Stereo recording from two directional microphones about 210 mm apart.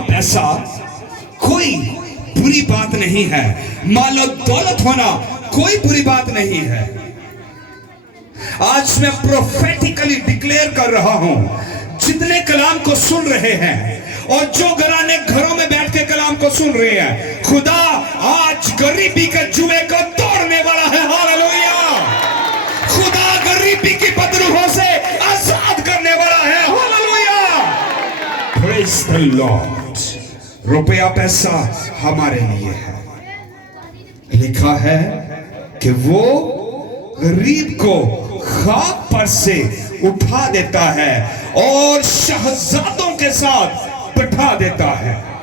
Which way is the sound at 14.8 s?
50° left (ahead or behind).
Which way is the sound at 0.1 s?
30° left (ahead or behind).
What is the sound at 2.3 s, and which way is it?
Music, 45° left (ahead or behind).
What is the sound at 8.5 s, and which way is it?
Music, 50° left (ahead or behind).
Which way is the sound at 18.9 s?
50° left (ahead or behind).